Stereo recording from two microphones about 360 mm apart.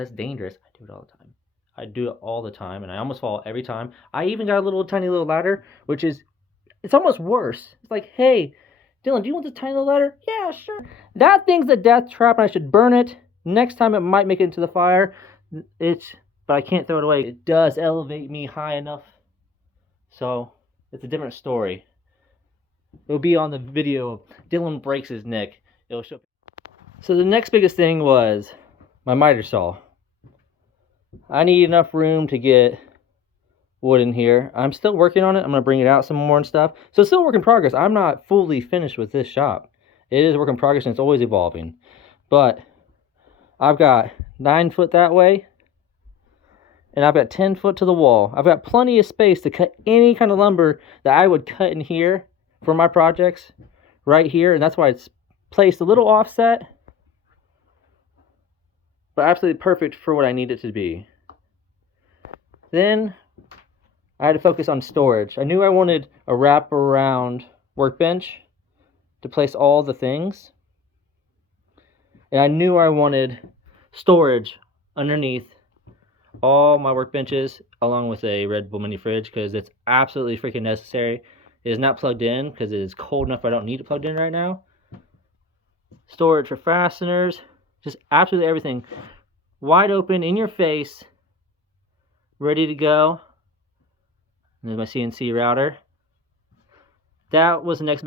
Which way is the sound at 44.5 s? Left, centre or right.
Centre.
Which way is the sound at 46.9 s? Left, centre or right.
Centre.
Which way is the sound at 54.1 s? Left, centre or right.
Centre.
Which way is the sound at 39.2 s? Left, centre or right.
Centre.